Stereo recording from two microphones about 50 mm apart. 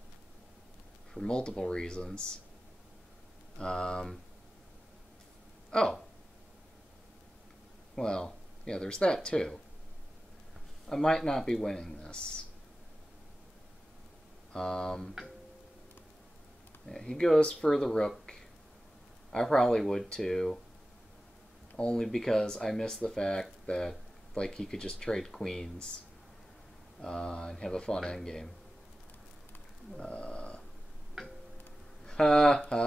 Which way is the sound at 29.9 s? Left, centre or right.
Left.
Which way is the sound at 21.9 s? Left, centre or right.
Centre.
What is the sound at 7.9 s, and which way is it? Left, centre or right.
Speech, centre.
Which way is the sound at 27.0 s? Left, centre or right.
Centre.